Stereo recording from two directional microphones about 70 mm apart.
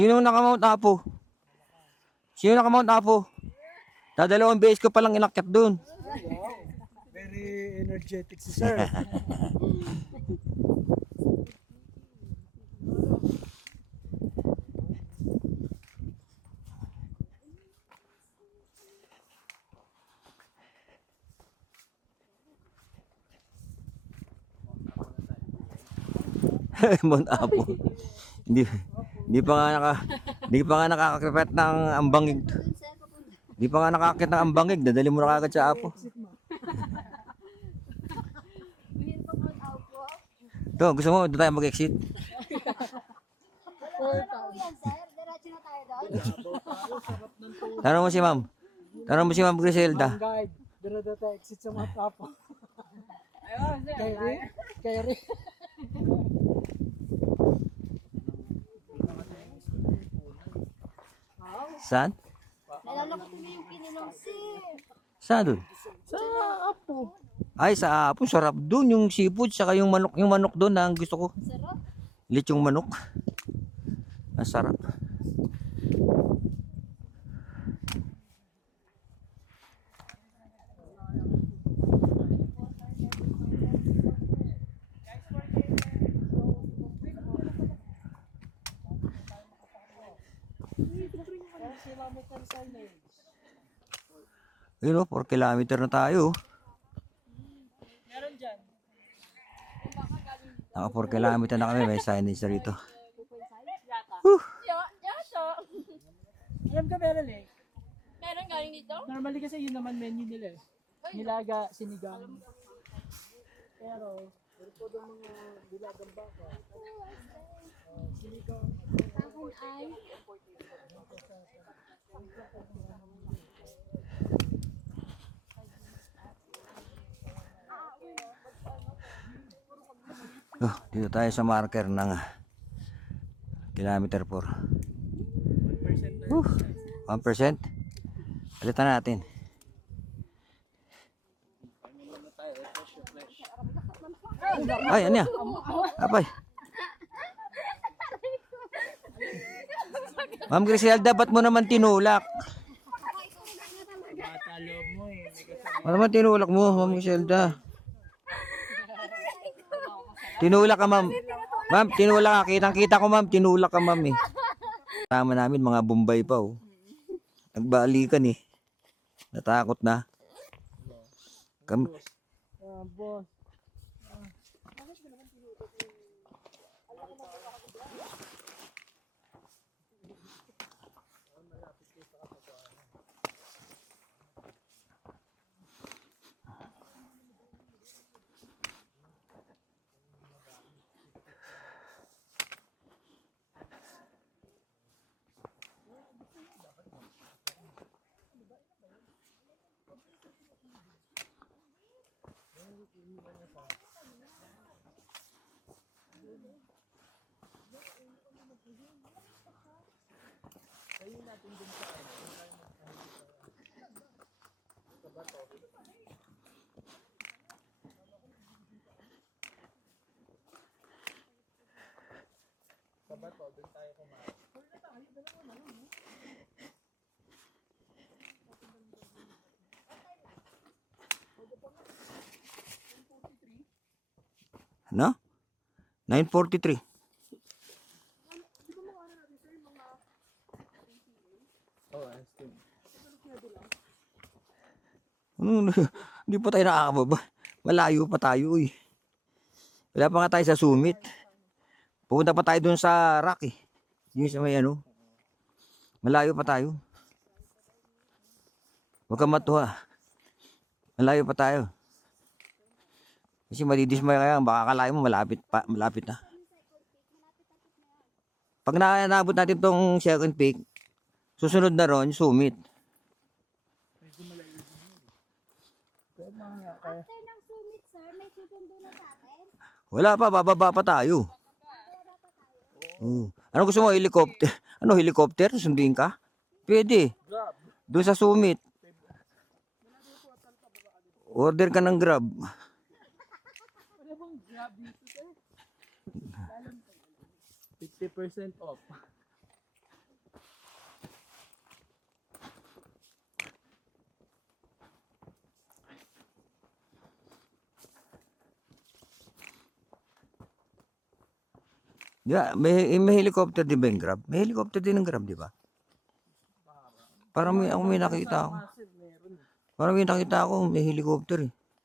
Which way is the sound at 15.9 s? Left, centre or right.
Right.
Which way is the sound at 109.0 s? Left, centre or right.
Left.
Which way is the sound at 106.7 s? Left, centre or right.
Left.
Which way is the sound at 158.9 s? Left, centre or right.
Left.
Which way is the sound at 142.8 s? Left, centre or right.
Right.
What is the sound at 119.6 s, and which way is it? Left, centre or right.
Speech, left.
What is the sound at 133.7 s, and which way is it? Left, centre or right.
Speech, centre.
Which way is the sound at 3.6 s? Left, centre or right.
Centre.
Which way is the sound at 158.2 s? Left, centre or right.
Left.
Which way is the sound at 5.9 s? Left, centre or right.
Left.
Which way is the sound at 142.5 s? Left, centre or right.
Right.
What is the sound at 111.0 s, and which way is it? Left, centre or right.
Speech, right.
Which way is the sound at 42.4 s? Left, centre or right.
Left.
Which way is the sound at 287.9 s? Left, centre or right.
Centre.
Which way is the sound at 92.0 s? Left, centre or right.
Left.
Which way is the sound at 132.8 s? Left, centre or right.
Centre.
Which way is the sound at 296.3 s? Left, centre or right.
Centre.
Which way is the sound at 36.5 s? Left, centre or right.
Left.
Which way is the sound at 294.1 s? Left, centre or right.
Centre.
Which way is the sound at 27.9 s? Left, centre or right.
Centre.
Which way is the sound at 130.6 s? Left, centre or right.
Centre.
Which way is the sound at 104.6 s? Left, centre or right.
Right.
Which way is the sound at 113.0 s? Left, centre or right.
Right.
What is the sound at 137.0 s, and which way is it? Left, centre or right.
Speech, centre.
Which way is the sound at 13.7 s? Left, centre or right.
Right.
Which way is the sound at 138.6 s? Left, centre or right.
Centre.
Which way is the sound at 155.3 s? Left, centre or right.
Left.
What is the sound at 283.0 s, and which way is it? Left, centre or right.
Speech, centre.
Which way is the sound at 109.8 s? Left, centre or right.
Centre.